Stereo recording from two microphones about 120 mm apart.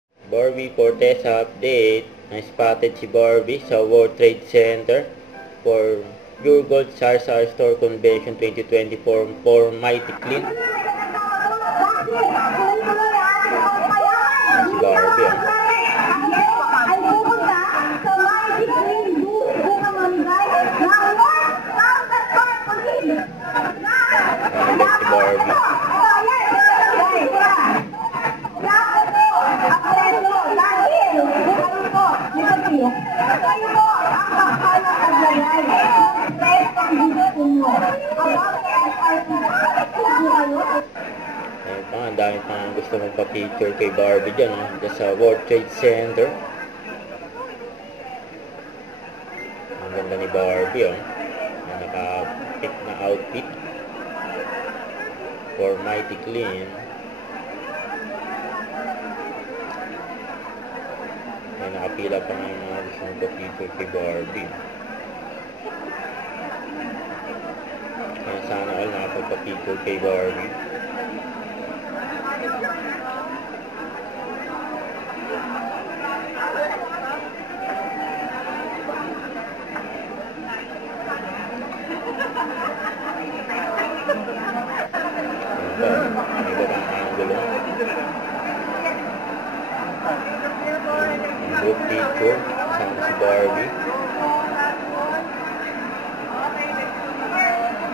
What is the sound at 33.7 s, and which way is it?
Music, 40° left (ahead or behind).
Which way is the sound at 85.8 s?
35° left (ahead or behind).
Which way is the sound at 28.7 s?
40° left (ahead or behind).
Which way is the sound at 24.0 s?
35° left (ahead or behind).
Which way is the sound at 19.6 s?
40° left (ahead or behind).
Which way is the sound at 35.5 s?
30° left (ahead or behind).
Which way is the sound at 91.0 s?
35° left (ahead or behind).